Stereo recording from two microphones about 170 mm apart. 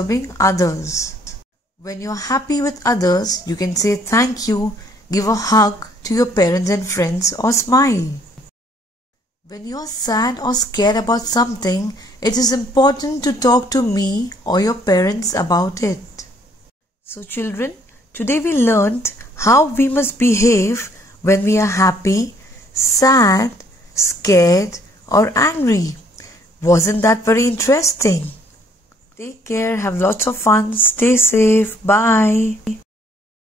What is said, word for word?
serving others. When you're happy with others, you can say thank you, give a hug to your parents and friends, or smile. When you're sad or scared about something, it is important to talk to me or your parents about it. So children, today we learned how we must behave when we are happy, sad, scared, or angry. Wasn't that very interesting? Take care, have lots of fun, stay safe, bye.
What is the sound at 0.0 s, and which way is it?
A woman's voice, 20° left (ahead or behind).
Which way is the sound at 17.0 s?
15° left (ahead or behind).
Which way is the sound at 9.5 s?
20° left (ahead or behind).